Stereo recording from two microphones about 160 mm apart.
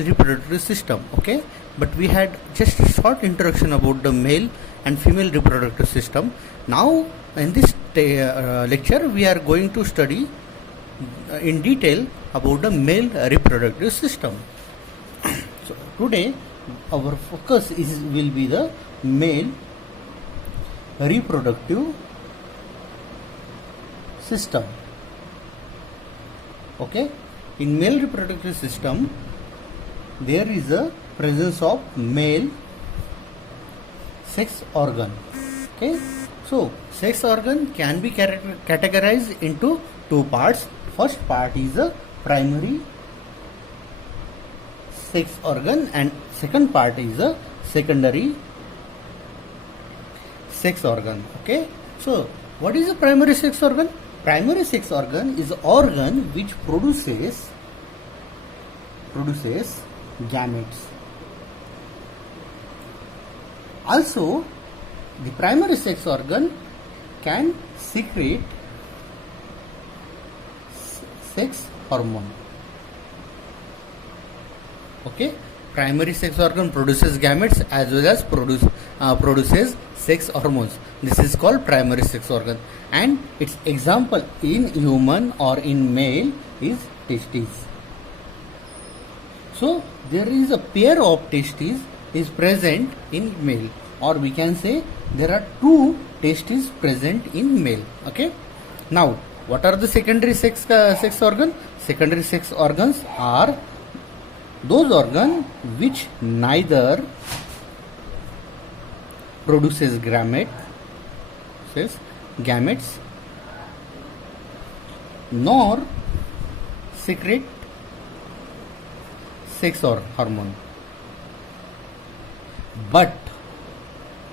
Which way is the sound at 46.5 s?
35° left (ahead or behind).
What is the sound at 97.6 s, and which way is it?
Speech, 65° left (ahead or behind).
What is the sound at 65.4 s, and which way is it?
A woman's voice, 25° left (ahead or behind).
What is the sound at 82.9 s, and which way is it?
Speech, 65° left (ahead or behind).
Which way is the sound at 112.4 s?
50° left (ahead or behind).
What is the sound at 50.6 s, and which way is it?
A woman's voice, 45° left (ahead or behind).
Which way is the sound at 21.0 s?
30° left (ahead or behind).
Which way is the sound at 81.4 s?
75° left (ahead or behind).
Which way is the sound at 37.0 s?
55° left (ahead or behind).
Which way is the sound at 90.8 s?
50° left (ahead or behind).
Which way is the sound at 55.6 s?
45° left (ahead or behind).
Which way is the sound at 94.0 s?
35° left (ahead or behind).